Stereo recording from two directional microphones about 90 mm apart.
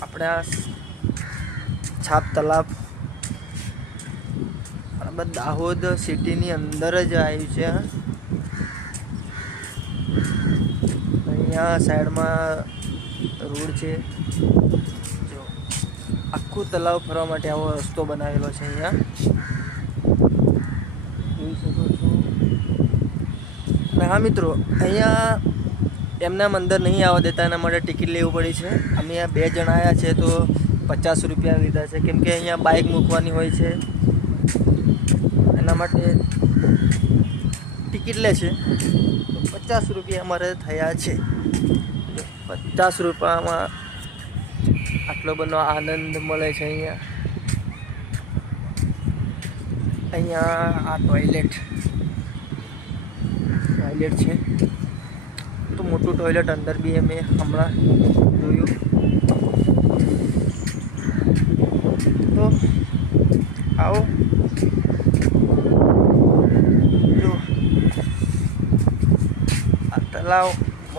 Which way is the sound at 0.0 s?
10° right (ahead or behind).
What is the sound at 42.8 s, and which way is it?
Speech, 15° right (ahead or behind).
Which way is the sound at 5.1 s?
10° right (ahead or behind).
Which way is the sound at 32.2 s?
5° right (ahead or behind).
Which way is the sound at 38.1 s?
Centre (ahead or behind).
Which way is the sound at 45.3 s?
25° right (ahead or behind).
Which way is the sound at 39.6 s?
10° right (ahead or behind).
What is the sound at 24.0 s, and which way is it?
Speech, 10° right (ahead or behind).